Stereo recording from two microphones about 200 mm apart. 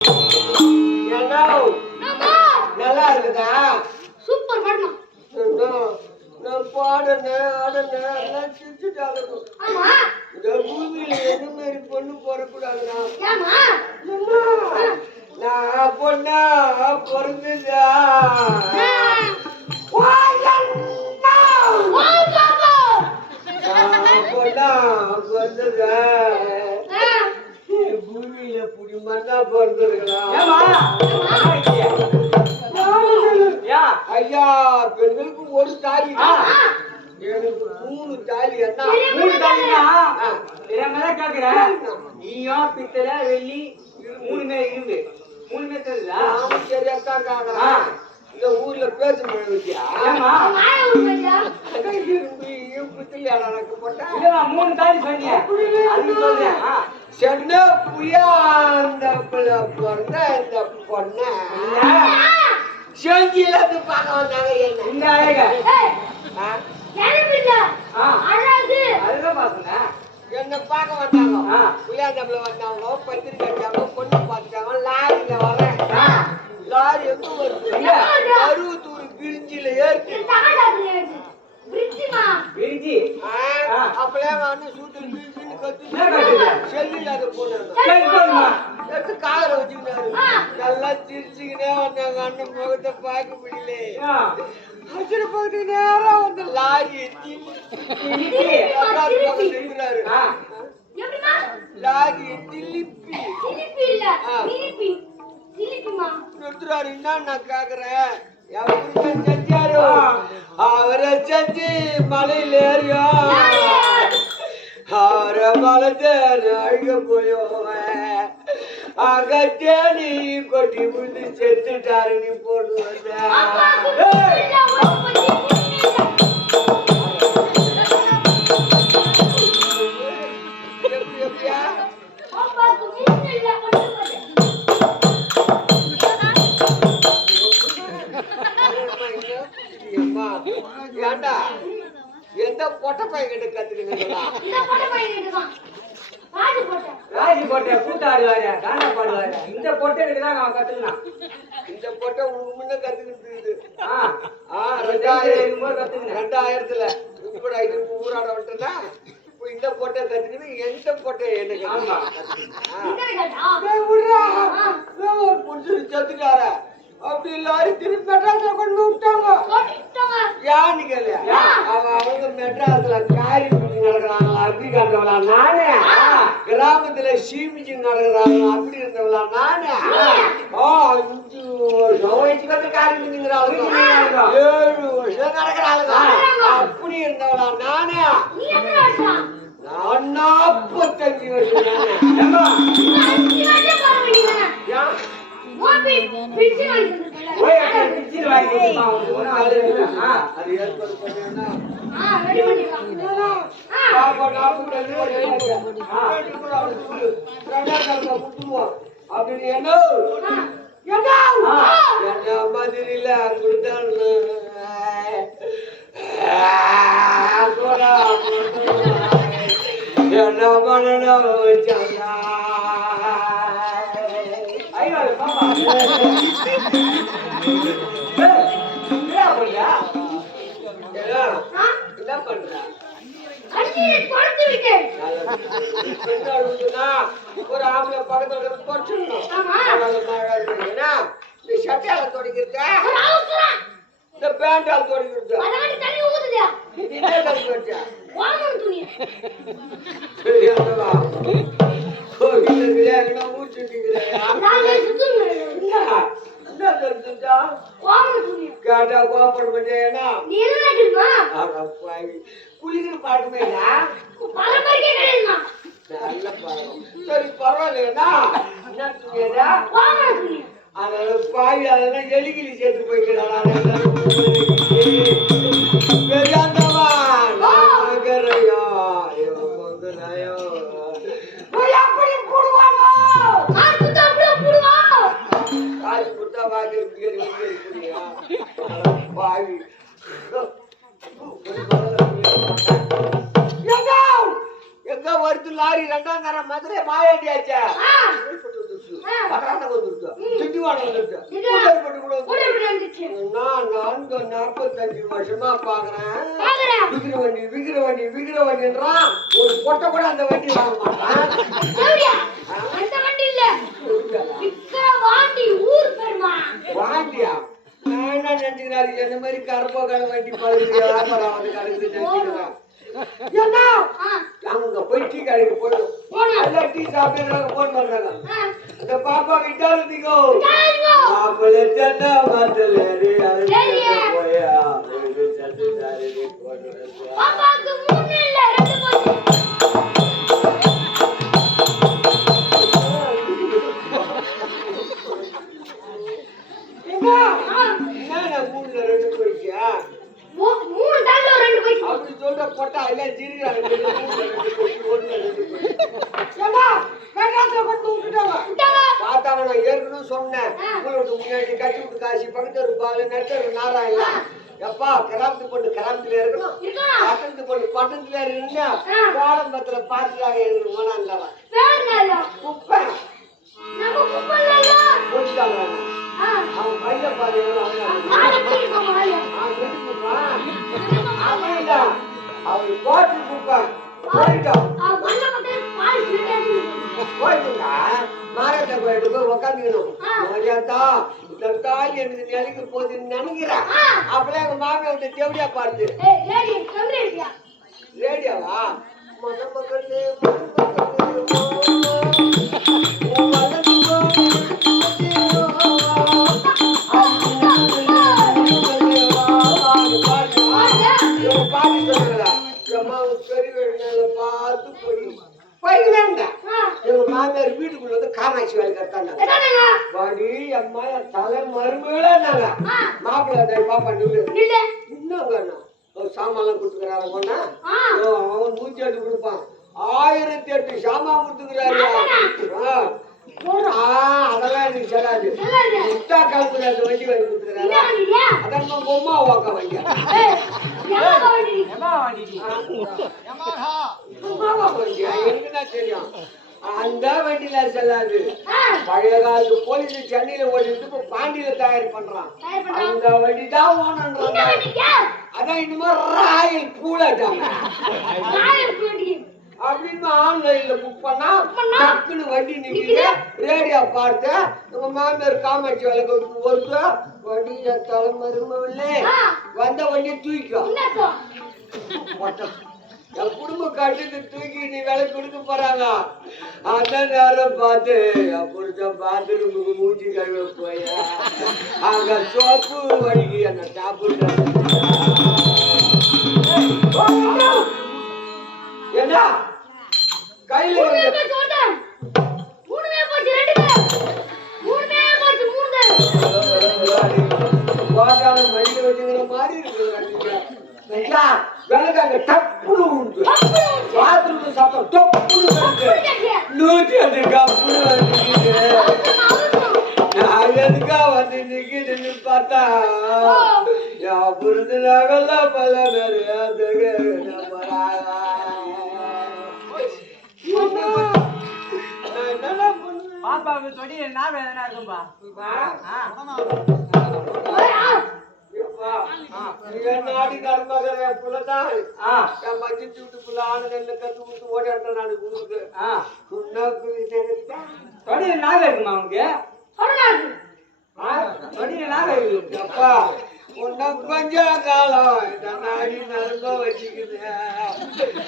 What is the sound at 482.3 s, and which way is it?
Speech, 5° left (ahead or behind).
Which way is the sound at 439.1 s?
5° left (ahead or behind).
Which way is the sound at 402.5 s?
25° right (ahead or behind).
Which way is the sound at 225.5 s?
25° right (ahead or behind).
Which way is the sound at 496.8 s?
5° left (ahead or behind).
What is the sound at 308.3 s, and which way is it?
A woman's voice, 5° left (ahead or behind).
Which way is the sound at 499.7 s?
25° left (ahead or behind).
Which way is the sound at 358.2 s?
5° left (ahead or behind).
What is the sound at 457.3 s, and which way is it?
Speech, 25° right (ahead or behind).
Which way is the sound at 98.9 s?
Centre (ahead or behind).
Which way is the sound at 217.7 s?
25° right (ahead or behind).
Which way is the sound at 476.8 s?
Centre (ahead or behind).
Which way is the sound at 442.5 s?
30° right (ahead or behind).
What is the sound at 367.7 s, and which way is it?
Speech, 5° right (ahead or behind).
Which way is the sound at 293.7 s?
5° left (ahead or behind).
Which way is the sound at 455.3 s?
5° left (ahead or behind).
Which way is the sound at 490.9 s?
5° right (ahead or behind).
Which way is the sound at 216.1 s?
Centre (ahead or behind).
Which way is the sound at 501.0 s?
5° left (ahead or behind).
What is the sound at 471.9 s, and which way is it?
Speech, 65° left (ahead or behind).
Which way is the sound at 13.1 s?
15° left (ahead or behind).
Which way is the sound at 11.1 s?
60° left (ahead or behind).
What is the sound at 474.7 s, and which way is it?
Speech, centre (ahead or behind).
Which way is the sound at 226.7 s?
15° right (ahead or behind).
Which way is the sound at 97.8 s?
25° right (ahead or behind).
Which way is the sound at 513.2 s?
10° right (ahead or behind).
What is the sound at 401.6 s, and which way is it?
Music, 5° right (ahead or behind).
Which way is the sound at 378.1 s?
25° right (ahead or behind).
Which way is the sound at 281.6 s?
5° left (ahead or behind).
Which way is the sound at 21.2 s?
10° left (ahead or behind).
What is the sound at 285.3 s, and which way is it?
Music, 5° right (ahead or behind).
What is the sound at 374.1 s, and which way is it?
Speech, 5° left (ahead or behind).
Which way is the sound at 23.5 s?
60° left (ahead or behind).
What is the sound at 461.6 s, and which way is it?
Speech, 5° right (ahead or behind).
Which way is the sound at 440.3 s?
20° right (ahead or behind).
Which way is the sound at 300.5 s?
Centre (ahead or behind).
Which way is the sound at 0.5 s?
5° left (ahead or behind).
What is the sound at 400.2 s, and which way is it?
Speech, 5° right (ahead or behind).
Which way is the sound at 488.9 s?
10° left (ahead or behind).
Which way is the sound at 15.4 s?
10° left (ahead or behind).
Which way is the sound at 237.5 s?
Centre (ahead or behind).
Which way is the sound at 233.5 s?
15° left (ahead or behind).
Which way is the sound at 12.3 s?
5° left (ahead or behind).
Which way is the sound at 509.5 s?
Centre (ahead or behind).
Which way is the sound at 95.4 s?
Centre (ahead or behind).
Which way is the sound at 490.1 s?
10° left (ahead or behind).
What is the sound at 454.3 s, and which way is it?
Speech, 5° right (ahead or behind).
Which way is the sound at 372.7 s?
5° right (ahead or behind).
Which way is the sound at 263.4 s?
10° right (ahead or behind).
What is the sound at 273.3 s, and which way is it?
Music, centre (ahead or behind).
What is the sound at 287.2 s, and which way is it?
Speech, 65° left (ahead or behind).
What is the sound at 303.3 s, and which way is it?
A man's voice, 5° left (ahead or behind).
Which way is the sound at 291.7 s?
Centre (ahead or behind).